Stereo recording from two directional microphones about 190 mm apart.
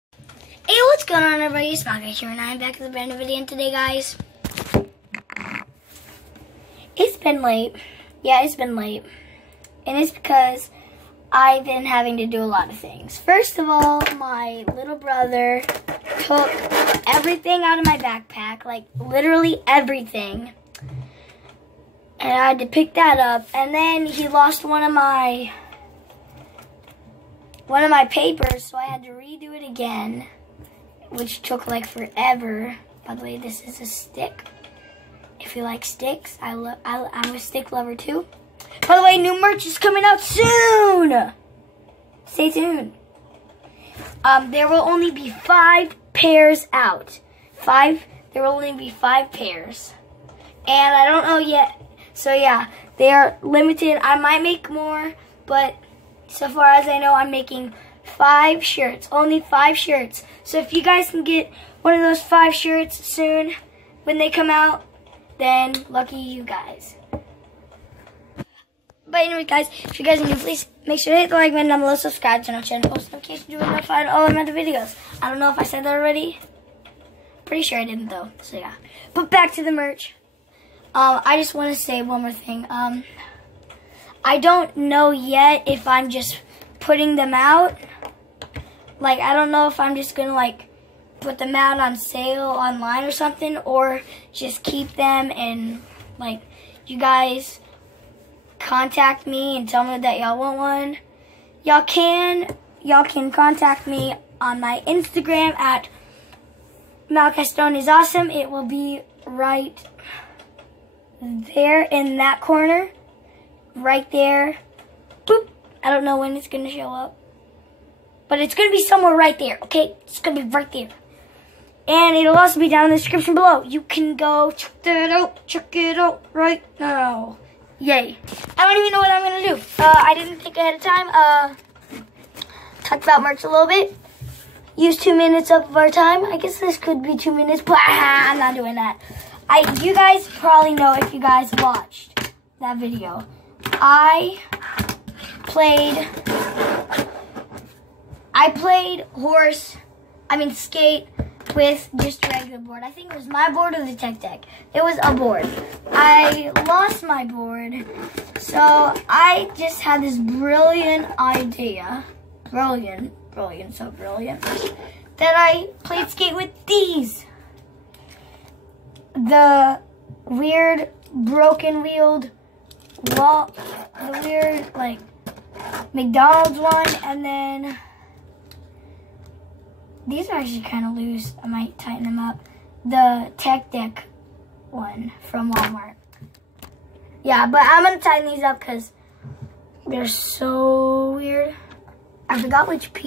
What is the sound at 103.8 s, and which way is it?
Speech, centre (ahead or behind).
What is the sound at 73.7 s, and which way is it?
A woman's voice, 5° right (ahead or behind).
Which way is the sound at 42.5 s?
10° right (ahead or behind).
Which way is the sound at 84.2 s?
5° left (ahead or behind).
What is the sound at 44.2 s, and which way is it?
A woman's voice, centre (ahead or behind).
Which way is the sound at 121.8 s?
10° right (ahead or behind).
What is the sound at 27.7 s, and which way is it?
Speech, centre (ahead or behind).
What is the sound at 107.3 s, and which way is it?
Speech, 10° right (ahead or behind).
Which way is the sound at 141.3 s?
Centre (ahead or behind).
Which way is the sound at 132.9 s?
5° right (ahead or behind).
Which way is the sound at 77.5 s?
5° right (ahead or behind).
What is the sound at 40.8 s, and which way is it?
Speech, 10° right (ahead or behind).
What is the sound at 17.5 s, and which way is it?
A child's voice, 10° right (ahead or behind).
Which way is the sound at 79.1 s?
10° left (ahead or behind).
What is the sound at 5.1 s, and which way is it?
Dog, centre (ahead or behind).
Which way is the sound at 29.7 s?
Centre (ahead or behind).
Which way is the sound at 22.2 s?
Centre (ahead or behind).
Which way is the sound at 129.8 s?
Centre (ahead or behind).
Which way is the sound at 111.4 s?
10° right (ahead or behind).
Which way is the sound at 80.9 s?
5° right (ahead or behind).